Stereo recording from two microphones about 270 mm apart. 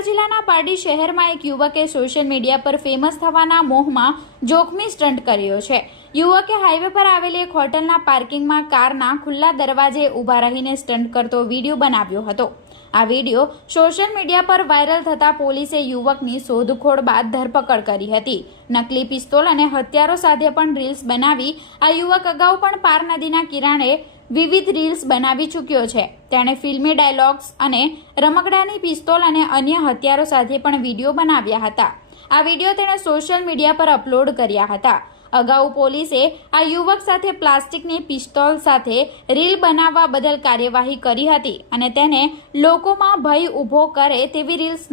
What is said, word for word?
જિલ્લાના પારડી શહેરમાં એક યુવકે સોશિયલ મીડિયા પર ફેમસ થવાના મોહમાં જોખમી સ્ટન્ટ કર્યો છે। યુવકે હાઈવે પર આવેલી એક હોટલના પાર્કિંગમાં કારના ખુલ્લા દરવાજે ઊભા રહીને સ્ટન્ટ કરતો વિડીયો બનાવ્યો હતો। આ વિડીયો સોશિયલ મીડિયા પર વાયરલ થતા પોલીસે યુવકની શોધખોળ બાદ ધરપકડ કરી હતી। નકલી પિસ્તોલ અને હથિયારો સાથે પણ રીલ્સ બનાવી આ યુવક અગાઉ પણ પાર નદીના કિનારે વિવિધ રીલ્સ બનાવી ચૂક્યો છે। તેણે ફિલ્મી ડાયલોગ્સ અને રમકડાની પિસ્તોલ અને અન્ય હથિયારો સાથે પણ વિડીયો બનાવ્યા હતા। આ વિડીયો તેણે સોશિયલ મીડિયા પર અપલોડ કર્યા હતા। અગાઉ પોલીસે આ યુવક સાથે પ્લાસ્ટિકની પિસ્તોલ સાથે રીલ બનાવવા બદલ કાર્યવાહી કરી હતી અને તેને લોકોમાં ભય ઊભો કરે તેવી રીલ્સ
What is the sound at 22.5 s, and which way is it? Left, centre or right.
A woman's voice, centre.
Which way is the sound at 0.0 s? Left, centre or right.
Centre.